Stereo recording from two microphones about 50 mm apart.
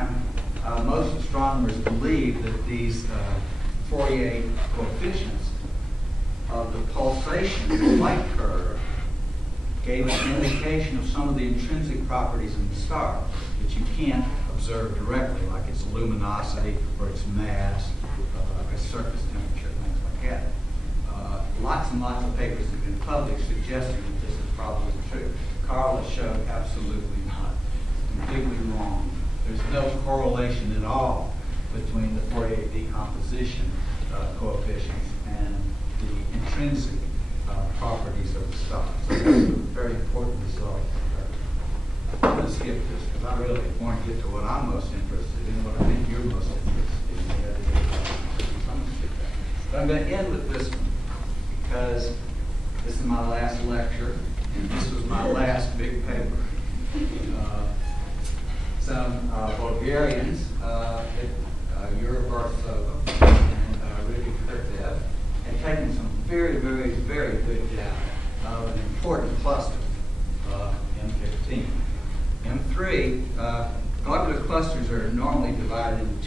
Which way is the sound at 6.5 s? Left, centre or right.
Centre.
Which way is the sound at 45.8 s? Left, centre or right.
Centre.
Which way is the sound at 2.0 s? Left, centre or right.
Centre.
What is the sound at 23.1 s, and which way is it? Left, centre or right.
A man's voice, centre.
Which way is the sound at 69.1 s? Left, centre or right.
Centre.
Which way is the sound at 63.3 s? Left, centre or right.
Centre.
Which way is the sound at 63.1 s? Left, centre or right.
Right.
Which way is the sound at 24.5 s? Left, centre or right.
Centre.